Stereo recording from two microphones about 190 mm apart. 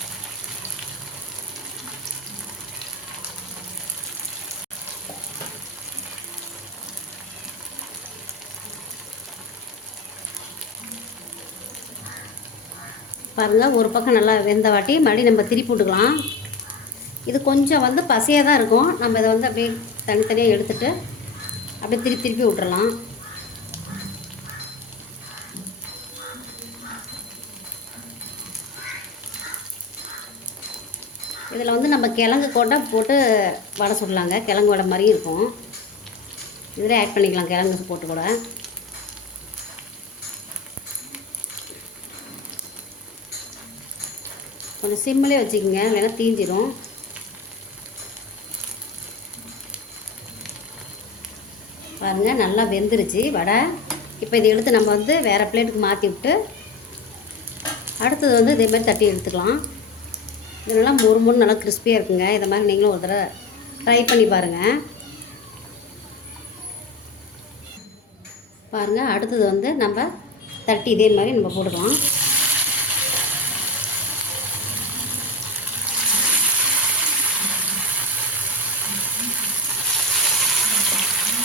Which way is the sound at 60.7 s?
5° left (ahead or behind).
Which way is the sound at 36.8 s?
50° left (ahead or behind).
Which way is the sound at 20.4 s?
50° left (ahead or behind).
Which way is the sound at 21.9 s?
45° left (ahead or behind).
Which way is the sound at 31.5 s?
50° left (ahead or behind).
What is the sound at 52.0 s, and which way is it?
A woman's voice, 45° left (ahead or behind).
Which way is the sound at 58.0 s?
55° left (ahead or behind).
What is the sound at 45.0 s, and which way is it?
A woman's voice, 50° left (ahead or behind).